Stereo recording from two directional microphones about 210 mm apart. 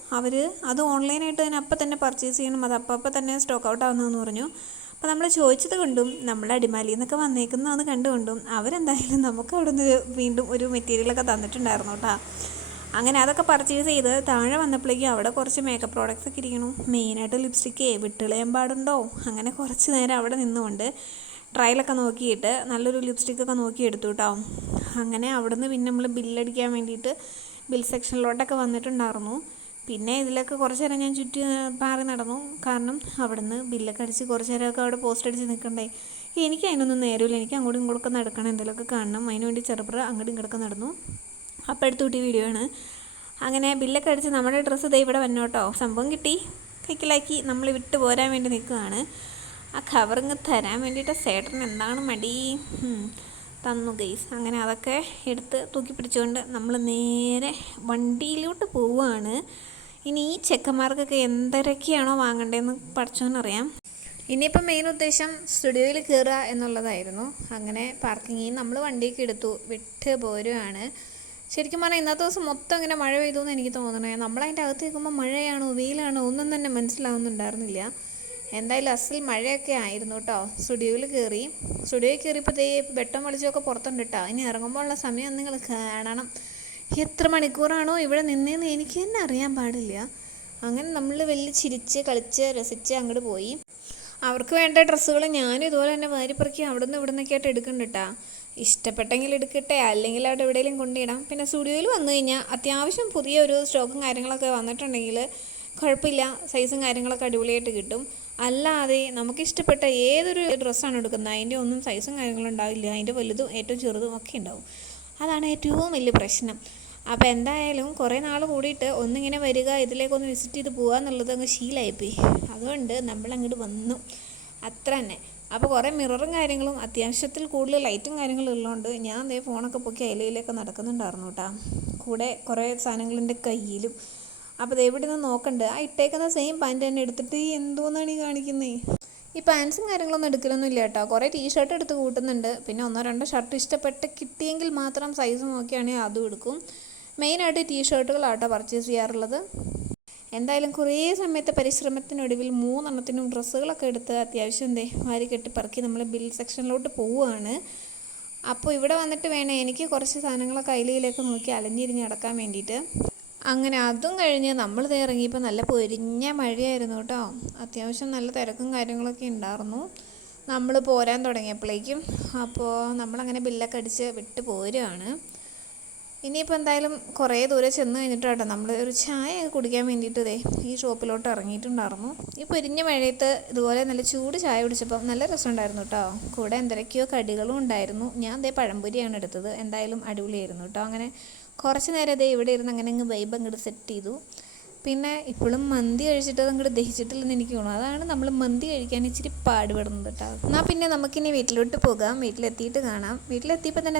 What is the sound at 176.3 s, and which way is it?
A woman's voice, 35° right (ahead or behind).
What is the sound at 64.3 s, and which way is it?
A woman's voice, 45° right (ahead or behind).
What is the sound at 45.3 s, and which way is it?
A woman's voice, 25° right (ahead or behind).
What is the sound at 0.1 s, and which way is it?
A woman's voice, 30° right (ahead or behind).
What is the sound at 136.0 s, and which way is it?
A woman's voice, 30° right (ahead or behind).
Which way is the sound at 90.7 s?
35° right (ahead or behind).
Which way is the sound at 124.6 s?
40° right (ahead or behind).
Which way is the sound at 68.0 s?
40° right (ahead or behind).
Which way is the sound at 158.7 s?
35° right (ahead or behind).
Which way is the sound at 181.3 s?
35° right (ahead or behind).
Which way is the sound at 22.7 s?
30° right (ahead or behind).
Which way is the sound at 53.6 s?
30° right (ahead or behind).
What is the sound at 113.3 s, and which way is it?
Speech, 35° right (ahead or behind).